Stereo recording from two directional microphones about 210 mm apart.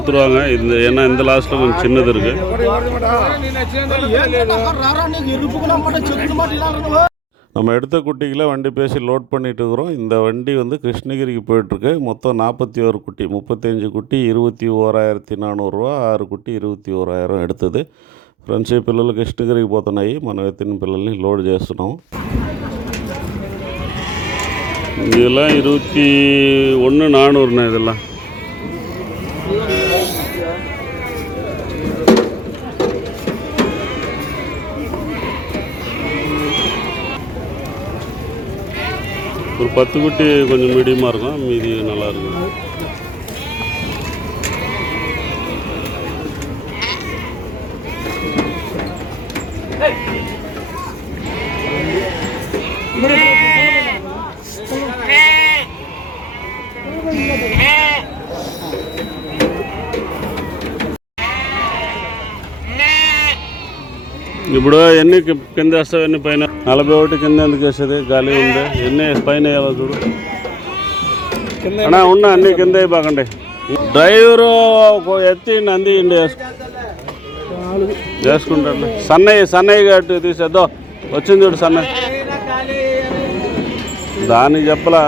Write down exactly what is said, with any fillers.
கொடுத்துருவாங்க. இந்த ஏன்னா இந்த லாஸ்ட்டில் கொஞ்சம் சின்னது இருக்குது. நம்ம எடுத்த குட்டிகளை வண்டி பேசி லோட் பண்ணிட்டு இருக்கிறோம். இந்த வண்டி வந்து கிருஷ்ணகிரிக்கு போயிட்டுருக்கு. மொத்தம் நாற்பத்தி ஒரு குட்டி, முப்பத்தஞ்சு குட்டி, இருபத்தி ஓராயிரத்தி நானூறுரூவா, ஆறு குட்டி இருபத்தி ఓరాயிరం எடுத்தது. ఫ్రెండ్స్, ఈ పిల్లలు కృష్ణగిరికి పోతున్నాయి. మనం ఎత్తిన పిల్లల్ని లోడ్ చేస్తున్నాం. இதெல்லாம் இருபத்தி ஒன்று நானூறுண்ணா. இதெல்லாம் ஒரு பத்து குட்டி கொஞ்சம் மீடியமாக இருக்கும், மீதி நல்லா இருக்கும். ఇప్పుడు ఎన్ని కింద వేస్తావు? ఎన్ని పైన? నలభై ఒకటి కింద ఎందుకు వేసేది? గాలి ఉంది. ఎన్ని పైన వేయాలో చూడు అన్నా. ఉన్నా అన్ని కింద బాగండి. డ్రైవరు ఎత్తి నంది ఇండి వేసుకుంటాడు. సన్నయ్య సన్నయ్య గట్టు తీసేద్దో వచ్చింది చూడు. సన్నయ్య దానికి చెప్పలా.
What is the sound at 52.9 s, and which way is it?
Sheep, 55° left (ahead or behind).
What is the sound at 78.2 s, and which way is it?
A man's voice, 5° left (ahead or behind).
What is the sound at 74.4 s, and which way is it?
Speech, 20° left (ahead or behind).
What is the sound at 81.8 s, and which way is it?
Speech, centre (ahead or behind).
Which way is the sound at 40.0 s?
5° left (ahead or behind).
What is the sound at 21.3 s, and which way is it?
Speech, 45° right (ahead or behind).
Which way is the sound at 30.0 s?
55° left (ahead or behind).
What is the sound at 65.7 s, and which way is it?
Speech, centre (ahead or behind).